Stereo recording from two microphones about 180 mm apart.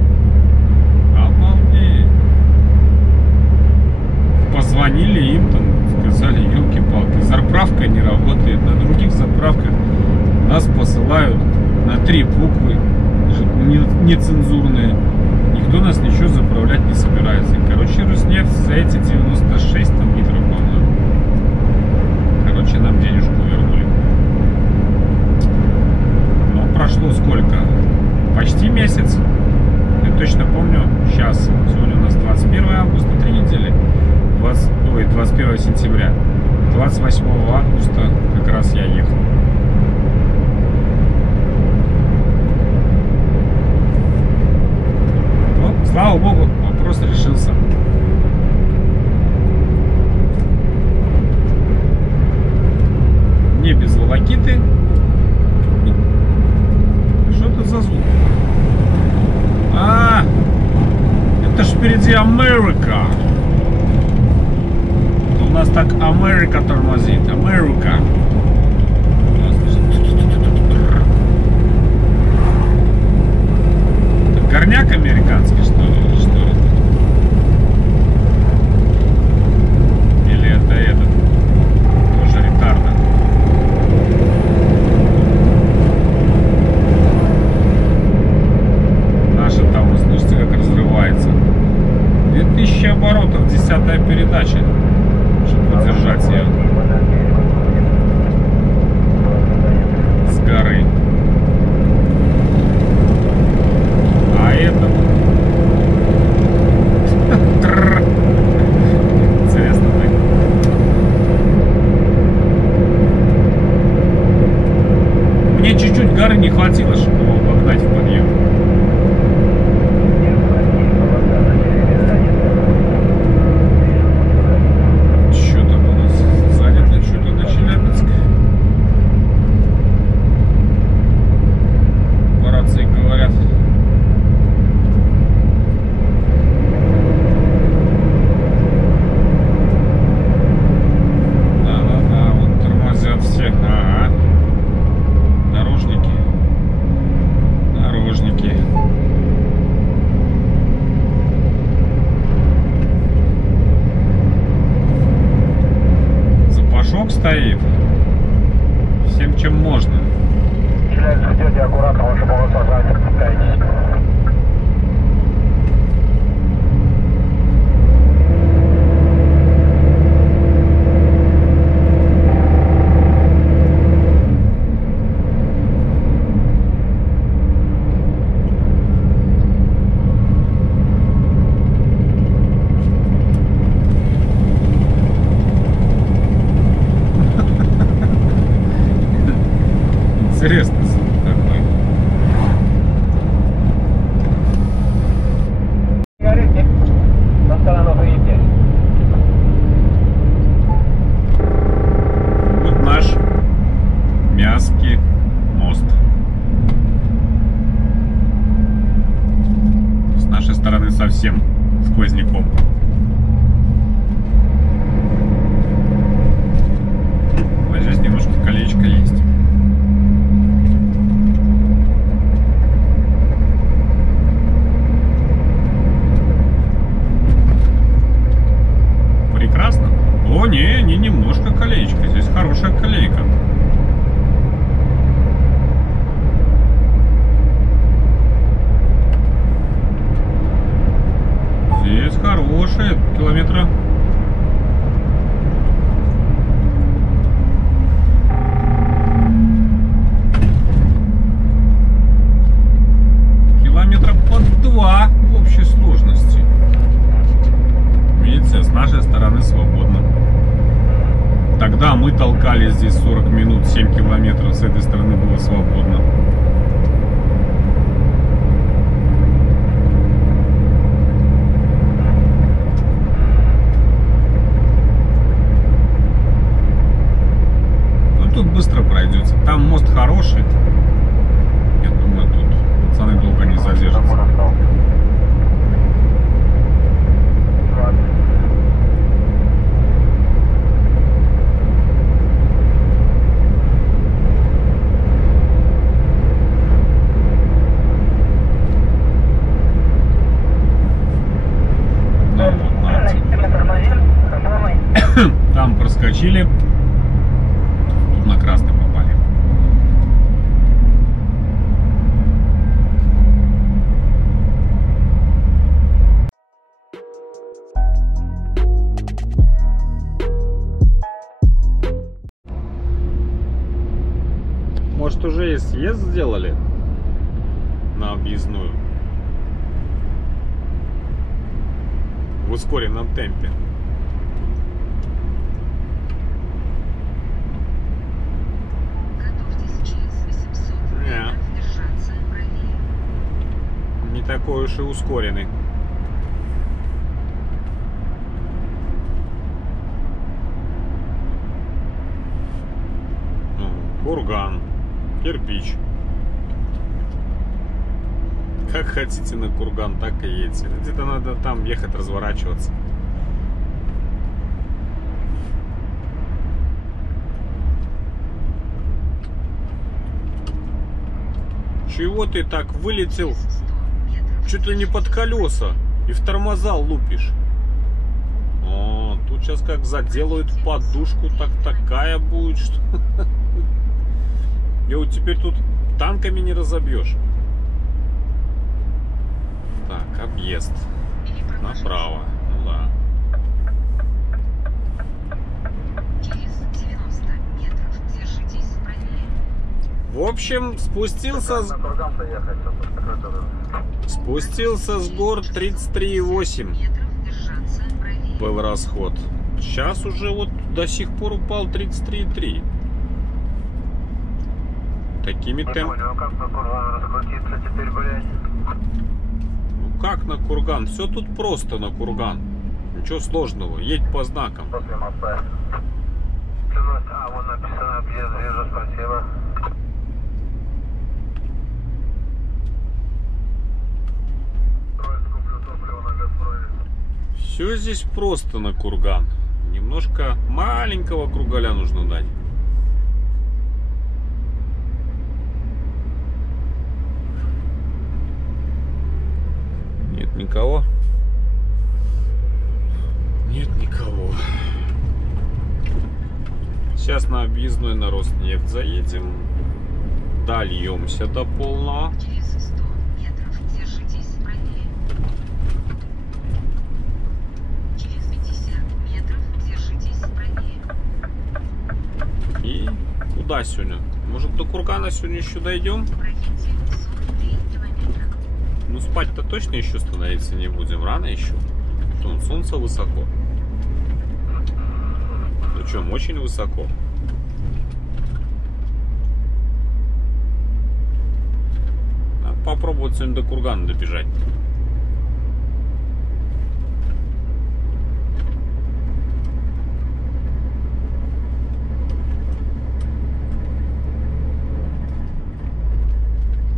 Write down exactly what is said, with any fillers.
А обалдеть. Позвонили им, там сказали, елки-палки, заправка не работает. На других заправках нас посылают на три буквы нецензурные. Никто нас ничего заправлять не собирается. Короче, Роснефть за эти девяносто шесть там литров, по-моему. Короче, нам денежку вернули. Но прошло сколько? Почти месяц. Я точно помню, сейчас, сегодня у нас двадцать первое августа, три недели. двадцать, ой, двадцать первое сентября. двадцать восьмого августа как раз я ехал. Слава богу, вопрос решился. Не без волокиты. Что это за звук? А, это ж впереди Америка. Это у нас так Америка тормозит. Америка. Горняк американский, что ли? Что это? Или это этот? Тоже ретарда. Наша там, слышите, как разрывается. две тысячи оборотов, десятая передача. Чтобы поддержать ее. С горы. А это интересно, так. Мне чуть-чуть горы не хватило, чтобы его обогнать в подъем. Что там у нас? Занято что-то на Челябинск. По рации говорят. Стоит всем, чем можно. Челябинск, идете аккуратно, ваша полоса сзади, пытаетесь. Интересный звук такой. На сторону выйдите. Вот наш Мязкий мост. С нашей стороны совсем сквозняком. Вот здесь немножко колечко есть. О, не, не немножко колеечко, здесь хорошая колейка. Здесь хорошая, километра. Километра под два в общей сложности. Видите, с нашей стороны свободно. Тогда мы толкали здесь сорок минут, семь километров, с этой стороны было свободно. Видно. Ну тут быстро пройдется. Там мост хороший. Я думаю, тут пацаны долго не задержатся. Там проскочили, тут на красный попали. Может, уже и съезд сделали на объездную в ускоренном темпе? Не такой уж и ускоренный. Ну, курган, кирпич. Как хотите на курган, так и едете. Где-то надо там ехать, разворачиваться. Чего ты так вылетел? Чуть ли не под колеса и в тормоза лупишь. О, тут сейчас как заделают подушку, так такая будет, что... И вот теперь тут танками не разобьешь. Так, объезд. Направо. Ну да. В общем, спустился с... спустился с гор тридцать три и восемь был расход. Сейчас уже вот до сих пор упал тридцать три и три. Такими темпами. Ну как на курган? Все тут просто на курган. Ничего сложного. Едь по знакам. А, вон написано объезд, вижу, спасибо. Все здесь просто на курган. Немножко маленького кругаля нужно дать. Нет никого. Нет никого. Сейчас на объездной на Роснефть заедем. Дольемся до полного. И куда сегодня? Может, до кургана сегодня еще дойдем? Ну, спать-то точно еще становиться не будем. Рано еще. Вон, солнце высоко. Причем очень высоко. Надо попробовать сегодня до кургана добежать.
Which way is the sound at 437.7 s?
10° left (ahead or behind).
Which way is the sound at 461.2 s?
5° left (ahead or behind).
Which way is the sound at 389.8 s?
10° left (ahead or behind).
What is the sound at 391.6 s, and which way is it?
Vehicle, 5° left (ahead or behind).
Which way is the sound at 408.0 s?
5° left (ahead or behind).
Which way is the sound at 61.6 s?
5° left (ahead or behind).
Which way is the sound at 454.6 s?
5° left (ahead or behind).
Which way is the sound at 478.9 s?
5° left (ahead or behind).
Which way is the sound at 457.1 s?
10° left (ahead or behind).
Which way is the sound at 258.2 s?
5° left (ahead or behind).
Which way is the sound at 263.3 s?
5° left (ahead or behind).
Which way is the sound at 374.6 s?
5° left (ahead or behind).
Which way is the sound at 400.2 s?
5° left (ahead or behind).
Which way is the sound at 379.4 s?
10° left (ahead or behind).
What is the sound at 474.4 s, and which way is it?
Speech, 10° left (ahead or behind).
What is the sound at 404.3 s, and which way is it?
Speech, 15° left (ahead or behind).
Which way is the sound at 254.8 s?
5° left (ahead or behind).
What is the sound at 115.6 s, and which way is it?
Speech, 5° left (ahead or behind).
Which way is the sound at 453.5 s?
10° left (ahead or behind).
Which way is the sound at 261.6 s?
5° left (ahead or behind).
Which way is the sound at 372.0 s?
10° left (ahead or behind).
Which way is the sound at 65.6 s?
5° left (ahead or behind).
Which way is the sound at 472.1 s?
10° left (ahead or behind).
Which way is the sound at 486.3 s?
10° left (ahead or behind).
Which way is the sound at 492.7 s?
10° left (ahead or behind).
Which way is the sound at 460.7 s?
5° left (ahead or behind).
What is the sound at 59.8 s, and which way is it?
Vehicle, centre (ahead or behind).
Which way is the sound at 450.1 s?
5° left (ahead or behind).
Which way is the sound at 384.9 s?
10° left (ahead or behind).